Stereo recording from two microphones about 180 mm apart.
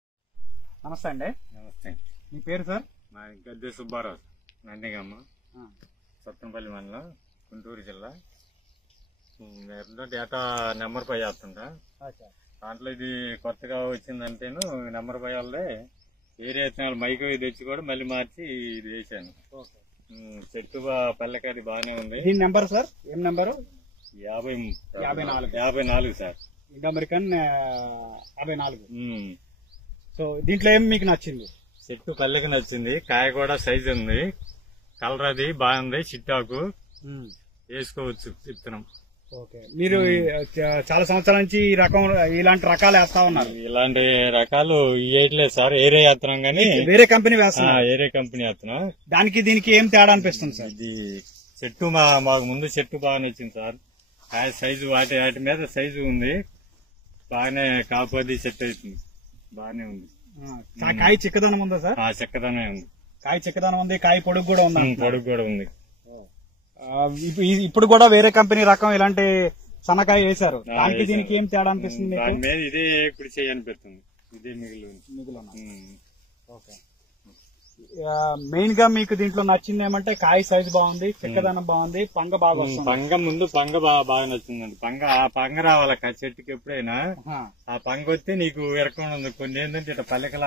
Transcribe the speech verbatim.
నమస్తే అండి. నమస్తే. మీ పేరు సార్? నా గద్దె సుబ్బారావు, నందిగమ్మ, సత్తెనపల్లి మండలం, గుంటూరు జిల్లా. డేటా నెంబర్ పై చేస్తుంటా. దాంట్లో ఇది కొత్తగా వచ్చిందంటేను నెంబర్ పై వాళ్ళే వేరే విత్తనాలు మైకో తెచ్చి కూడా మళ్ళీ మార్చి ఇది వేసాను. చెట్టు పల్లెకది బాగానే ఉంది. నెంబర్ సార్ ఏం నెంబరు? యాభై యాభై నాలుగు యాభై నాలుగు సార్. అమెరికన్ యాభై నాలుగు. సో దీంట్లో ఏం మీకు నచ్చింది? చెట్టు పల్లెకి నచ్చింది, కాయ కూడా సైజ్ ఉంది, కలర్ అది బాగుంది, చిట్టాకు వేసుకోవచ్చు విత్తనం. ఓకే. మీరు చాలా సంవత్సరాల నుంచి ఈ రకం ఇలాంటి రకాలు వేస్తా ఉన్నారు? ఇలాంటి రకాలు వేయట్లేదు సార్, ఏరే వేస్తున్నాం గానీ. వేరే కంపెనీ వేస్తున్నా? ఏరే కంపెనీ వేస్తున్నాం. దానికి దీనికి ఏం తేడా అనిపిస్తుంది సార్? ఇది చెట్టు మా మాకు ముందు చెట్టు బాగా నచ్చింది సార్. కాయ సైజు వాటి వాటి మీద సైజు ఉంది, బాగానే కాపది చెట్టు అవుతుంది, బాగానే ఉంది. కాయ చిక్కదనం ఉందా సార్? చిక్కదనం ఉంది, కాయ చిక్కదనం ఉంది, కాయ పొడుగు కూడా ఉంది. పొడుగు కూడా ఉంది. ఇప్పుడు కూడా వేరే కంపెనీ రకం ఇలాంటి సన్నకాయ వేశారు, దానికి దీనికి ఏం తేడా అనిపిస్తుంది? ఇదే ఇప్పుడు చేయనిపిస్తుంది, ఇదే మిగిలి మిగిలిన. ఓకే. మెయిన్ గా మీకు దీంట్లో నచ్చింది ఏమంటే కాయ సైజు బాగుంది, చిక్కదనం బాగుంది, పంగ బాగా వస్తుంది. పంగ ముందు పంగ బాగా బాగా నచ్చిందండి. పంగ ఆ పంగ రావాలి చెట్టుకి ఎప్పుడైనా, ఆ పంగ వస్తే నీకు ఎరకం ఉంది. కొన్ని ఏంటంటే ఇట్లా పల్లెకల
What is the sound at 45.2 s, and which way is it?
Speech, 30° right (ahead or behind).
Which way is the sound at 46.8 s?
75° right (ahead or behind).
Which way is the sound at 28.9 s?
35° right (ahead or behind).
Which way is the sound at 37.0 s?
25° right (ahead or behind).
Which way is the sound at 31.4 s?
25° right (ahead or behind).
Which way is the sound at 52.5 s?
40° right (ahead or behind).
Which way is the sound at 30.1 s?
55° right (ahead or behind).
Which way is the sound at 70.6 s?
50° left (ahead or behind).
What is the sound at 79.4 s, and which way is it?
A man's voice, 30° right (ahead or behind).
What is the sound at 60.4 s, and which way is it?
A man's voice, 90° right.